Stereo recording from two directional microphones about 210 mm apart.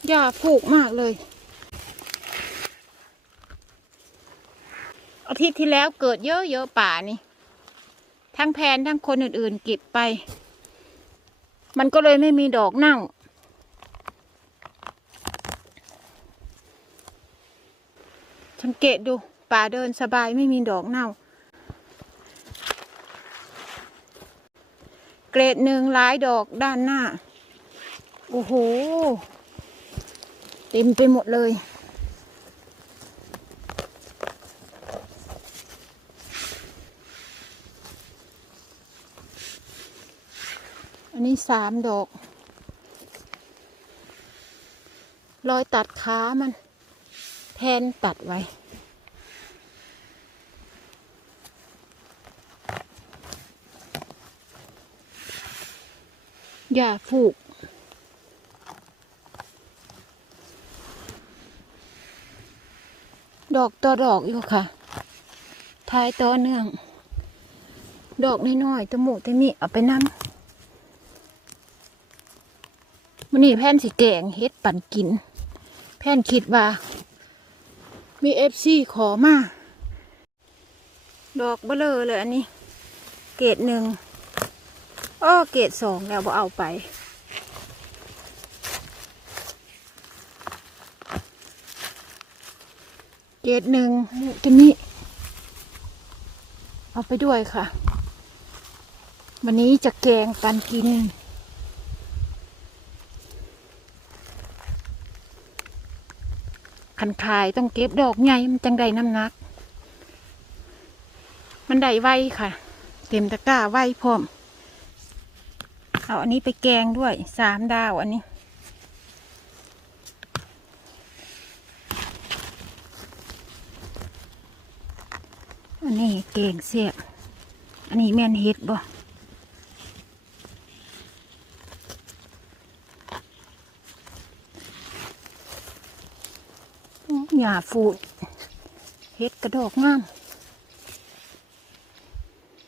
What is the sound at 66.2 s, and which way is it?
Speech, 30° right (ahead or behind).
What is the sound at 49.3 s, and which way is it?
Sniff, 55° right (ahead or behind).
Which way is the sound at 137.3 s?
10° right (ahead or behind).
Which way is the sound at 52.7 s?
Centre (ahead or behind).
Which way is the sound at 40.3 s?
55° right (ahead or behind).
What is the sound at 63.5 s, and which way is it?
Speech, 20° right (ahead or behind).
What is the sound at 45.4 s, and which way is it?
Speech, 20° right (ahead or behind).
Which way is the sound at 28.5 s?
35° right (ahead or behind).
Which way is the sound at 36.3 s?
55° right (ahead or behind).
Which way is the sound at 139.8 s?
15° right (ahead or behind).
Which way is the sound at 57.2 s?
25° right (ahead or behind).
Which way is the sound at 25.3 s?
5° right (ahead or behind).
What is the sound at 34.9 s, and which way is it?
Horse, centre (ahead or behind).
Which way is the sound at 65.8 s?
25° right (ahead or behind).